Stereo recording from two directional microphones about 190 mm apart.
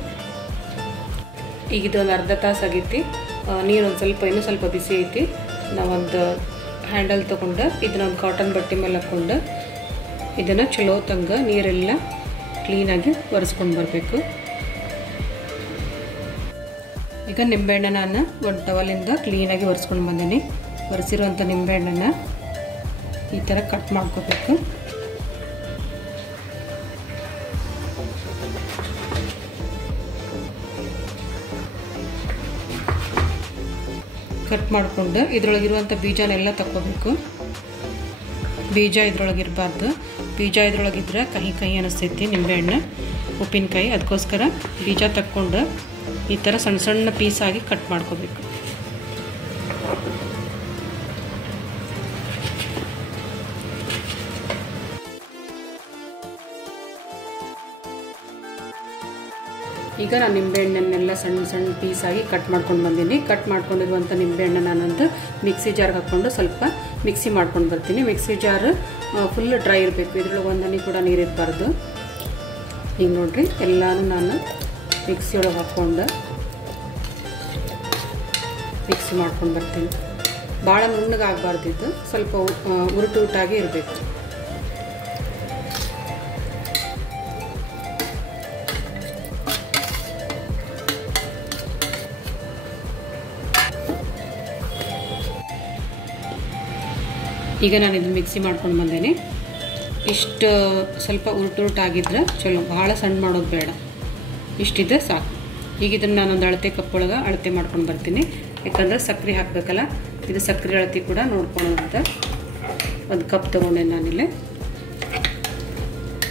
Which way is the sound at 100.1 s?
60° left (ahead or behind).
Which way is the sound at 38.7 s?
40° left (ahead or behind).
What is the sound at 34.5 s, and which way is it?
A woman's voice, 45° left (ahead or behind).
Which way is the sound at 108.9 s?
65° left (ahead or behind).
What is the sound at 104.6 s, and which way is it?
A woman's voice, 55° left (ahead or behind).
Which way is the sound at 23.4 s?
40° left (ahead or behind).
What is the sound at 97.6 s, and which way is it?
A woman's voice, 50° left (ahead or behind).